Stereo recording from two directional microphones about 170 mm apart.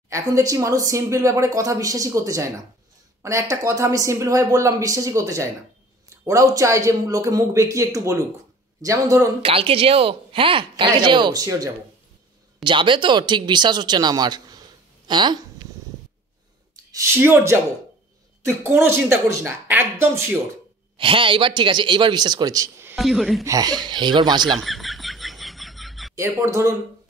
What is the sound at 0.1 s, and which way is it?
Speech, 20° right (ahead or behind).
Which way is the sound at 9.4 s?
35° right (ahead or behind).